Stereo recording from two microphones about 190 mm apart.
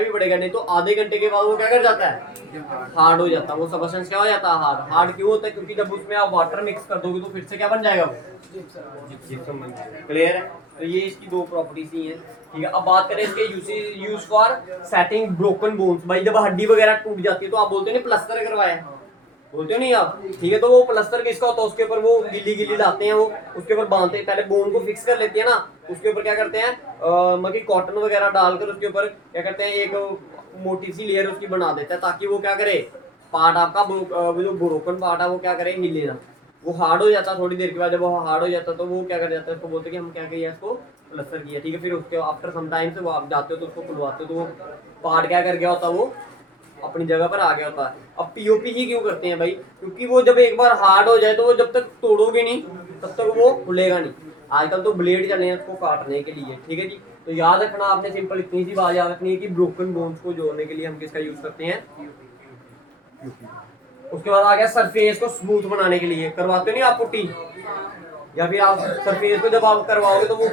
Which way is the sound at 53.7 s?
25° left (ahead or behind).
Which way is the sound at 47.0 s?
20° left (ahead or behind).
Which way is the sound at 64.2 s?
10° left (ahead or behind).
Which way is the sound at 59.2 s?
10° left (ahead or behind).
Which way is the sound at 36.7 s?
20° left (ahead or behind).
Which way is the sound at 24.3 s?
20° left (ahead or behind).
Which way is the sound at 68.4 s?
20° left (ahead or behind).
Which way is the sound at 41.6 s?
25° left (ahead or behind).